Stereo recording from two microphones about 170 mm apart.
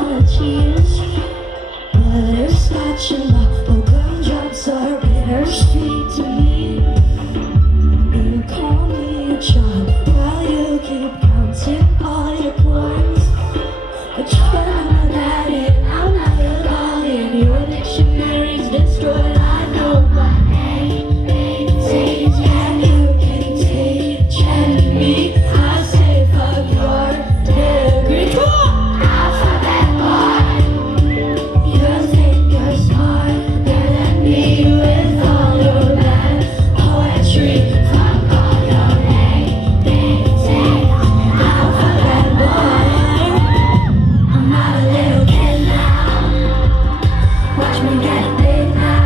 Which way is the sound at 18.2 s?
45° right (ahead or behind).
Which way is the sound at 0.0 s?
45° right (ahead or behind).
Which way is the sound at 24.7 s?
50° right (ahead or behind).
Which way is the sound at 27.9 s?
45° right (ahead or behind).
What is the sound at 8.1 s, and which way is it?
Music, 50° right (ahead or behind).